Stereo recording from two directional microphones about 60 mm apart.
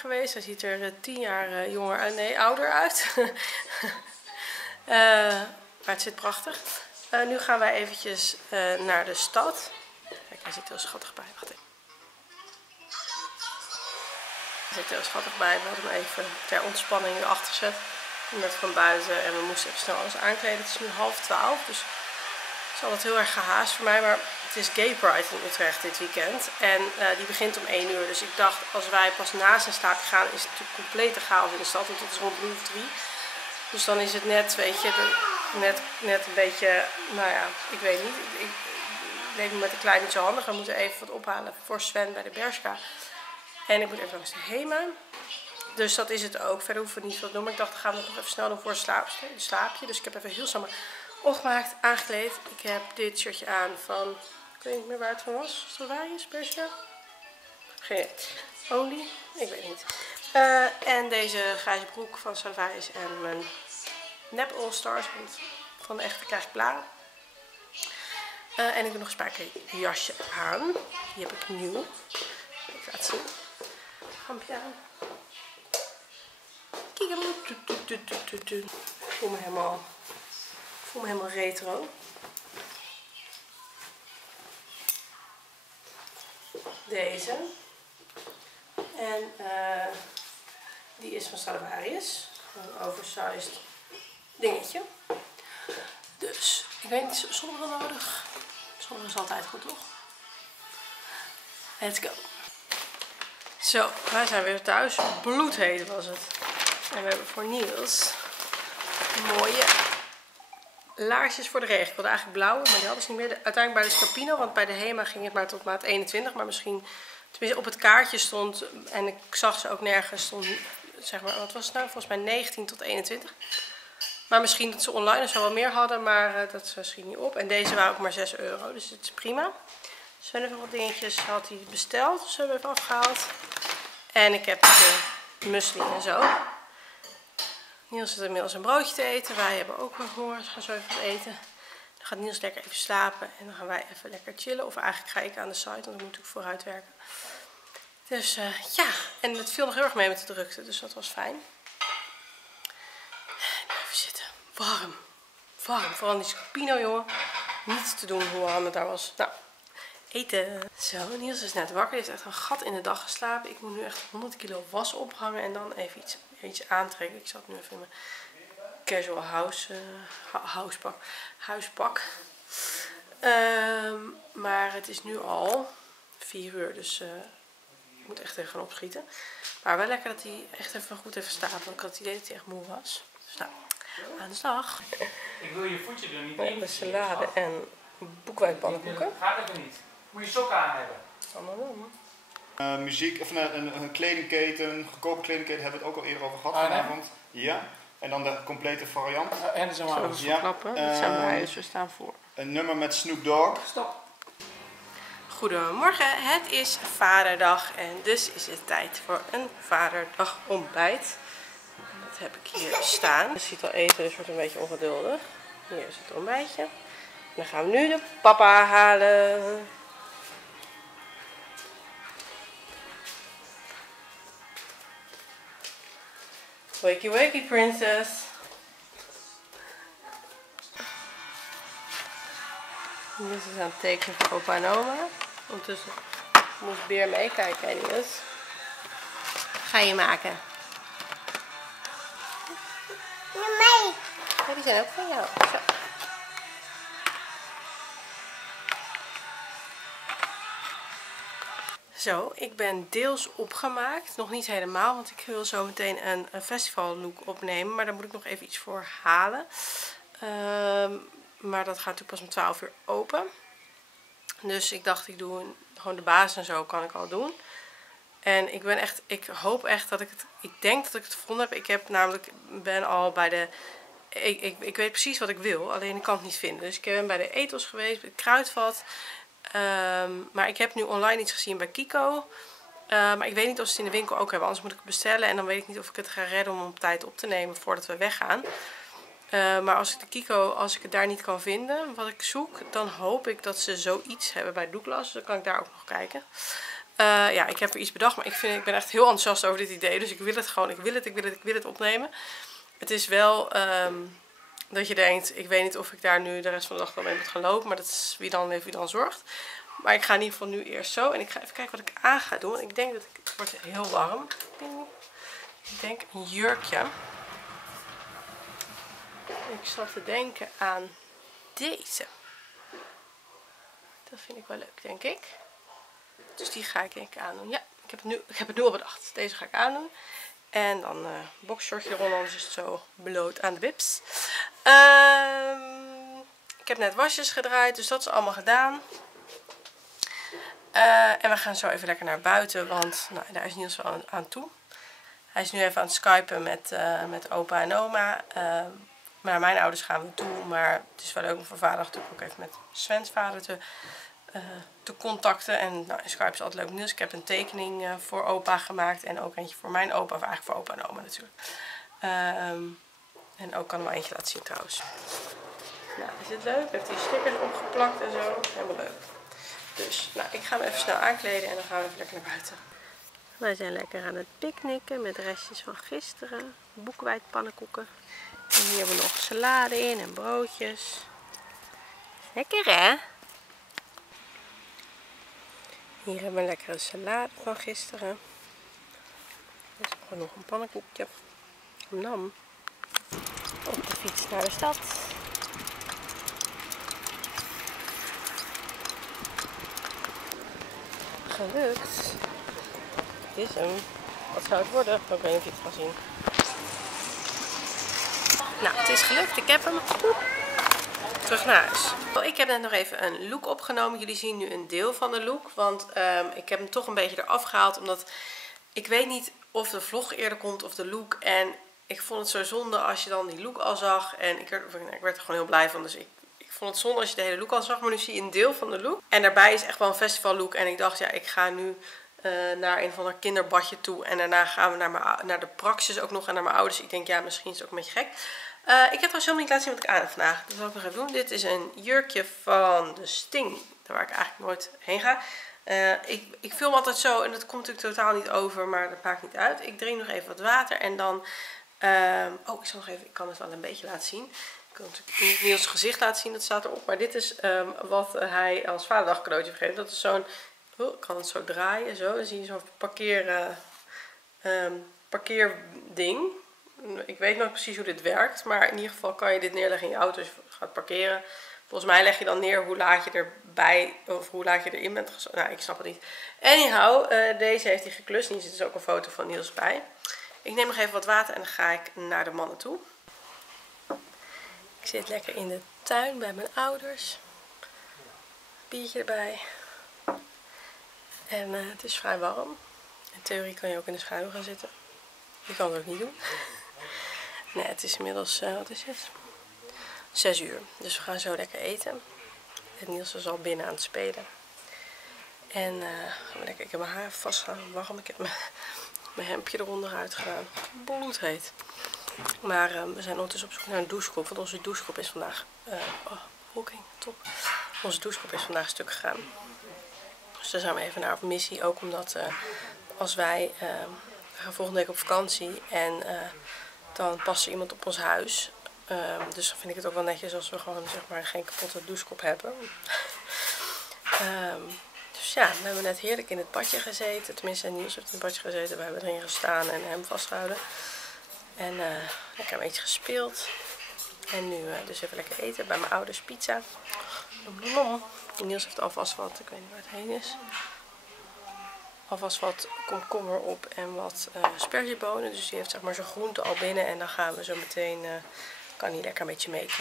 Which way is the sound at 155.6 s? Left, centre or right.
Centre.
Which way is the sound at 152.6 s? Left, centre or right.
Centre.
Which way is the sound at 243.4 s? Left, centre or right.
Right.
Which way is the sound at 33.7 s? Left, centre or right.
Centre.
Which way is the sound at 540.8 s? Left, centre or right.
Centre.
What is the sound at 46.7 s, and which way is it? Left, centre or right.
Speech, centre.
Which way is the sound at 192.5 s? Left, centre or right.
Centre.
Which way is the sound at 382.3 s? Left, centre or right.
Centre.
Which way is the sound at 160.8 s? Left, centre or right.
Centre.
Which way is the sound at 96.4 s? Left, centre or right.
Centre.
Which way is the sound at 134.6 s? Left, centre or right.
Centre.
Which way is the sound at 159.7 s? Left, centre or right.
Centre.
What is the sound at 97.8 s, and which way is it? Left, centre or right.
Speech, centre.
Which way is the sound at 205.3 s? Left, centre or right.
Centre.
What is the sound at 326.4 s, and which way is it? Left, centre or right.
Speech, centre.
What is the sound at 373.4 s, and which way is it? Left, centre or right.
Speech, centre.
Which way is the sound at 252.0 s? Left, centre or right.
Centre.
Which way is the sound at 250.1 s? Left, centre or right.
Centre.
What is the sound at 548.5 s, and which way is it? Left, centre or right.
Speech, centre.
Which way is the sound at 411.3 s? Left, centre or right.
Centre.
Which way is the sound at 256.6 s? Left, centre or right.
Centre.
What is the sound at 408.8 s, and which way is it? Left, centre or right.
A woman's voice, centre.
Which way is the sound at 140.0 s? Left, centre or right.
Centre.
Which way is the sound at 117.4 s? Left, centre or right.
Centre.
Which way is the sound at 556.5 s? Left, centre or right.
Centre.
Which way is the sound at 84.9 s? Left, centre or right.
Left.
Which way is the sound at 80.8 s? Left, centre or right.
Centre.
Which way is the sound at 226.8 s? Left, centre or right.
Centre.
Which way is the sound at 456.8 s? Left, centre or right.
Centre.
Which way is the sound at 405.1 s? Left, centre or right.
Right.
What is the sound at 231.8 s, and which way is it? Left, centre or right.
Music, centre.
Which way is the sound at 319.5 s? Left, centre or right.
Right.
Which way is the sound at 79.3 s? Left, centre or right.
Centre.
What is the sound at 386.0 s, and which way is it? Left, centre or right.
Speech, centre.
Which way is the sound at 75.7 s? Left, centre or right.
Centre.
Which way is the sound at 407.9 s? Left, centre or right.
Right.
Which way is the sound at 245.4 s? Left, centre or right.
Centre.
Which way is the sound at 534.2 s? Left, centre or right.
Centre.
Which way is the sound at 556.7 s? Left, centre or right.
Centre.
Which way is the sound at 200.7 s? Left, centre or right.
Centre.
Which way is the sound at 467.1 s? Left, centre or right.
Centre.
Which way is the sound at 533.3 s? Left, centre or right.
Centre.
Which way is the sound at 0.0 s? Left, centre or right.
Centre.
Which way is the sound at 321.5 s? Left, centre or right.
Centre.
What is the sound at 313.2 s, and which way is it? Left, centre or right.
Speech, right.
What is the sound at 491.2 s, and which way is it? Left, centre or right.
Speech, centre.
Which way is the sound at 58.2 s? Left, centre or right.
Centre.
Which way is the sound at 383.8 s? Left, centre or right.
Centre.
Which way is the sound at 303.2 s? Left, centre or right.
Centre.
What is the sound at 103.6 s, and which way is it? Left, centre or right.
Speech, centre.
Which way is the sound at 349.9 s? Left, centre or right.
Centre.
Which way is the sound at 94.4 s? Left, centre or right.
Centre.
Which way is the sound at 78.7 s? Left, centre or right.
Centre.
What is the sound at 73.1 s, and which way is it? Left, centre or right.
Speech, centre.